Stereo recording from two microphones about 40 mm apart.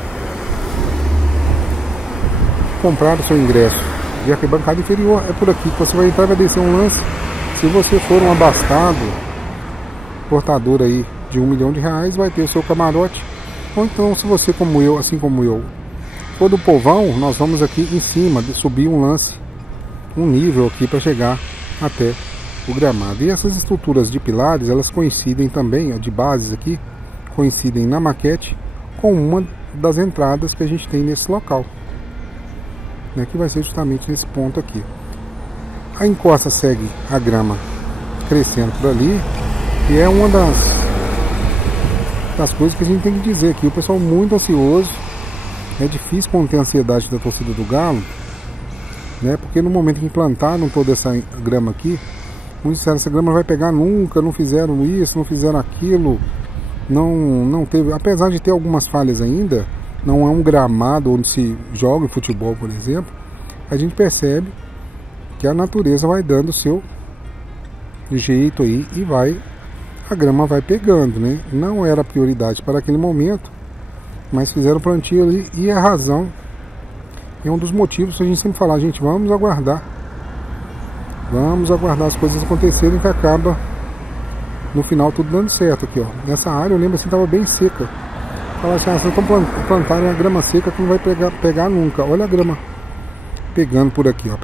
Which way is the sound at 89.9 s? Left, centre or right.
Right.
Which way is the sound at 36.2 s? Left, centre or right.
Right.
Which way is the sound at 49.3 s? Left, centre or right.
Right.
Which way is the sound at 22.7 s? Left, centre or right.
Right.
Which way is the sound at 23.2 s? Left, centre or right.
Right.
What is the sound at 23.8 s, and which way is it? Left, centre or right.
Speech, right.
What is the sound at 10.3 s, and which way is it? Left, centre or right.
Speech, right.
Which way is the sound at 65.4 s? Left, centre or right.
Right.